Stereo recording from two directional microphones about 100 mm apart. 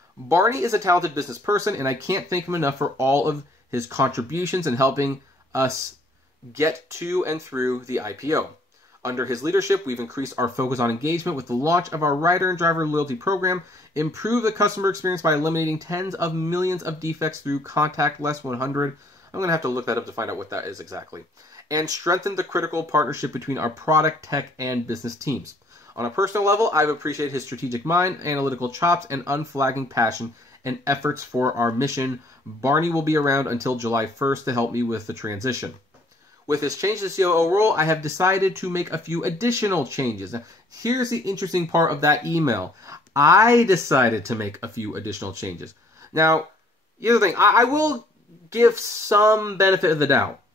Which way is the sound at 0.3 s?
30° right (ahead or behind).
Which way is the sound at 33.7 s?
30° right (ahead or behind).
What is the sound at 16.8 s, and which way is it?
Speech, 30° right (ahead or behind).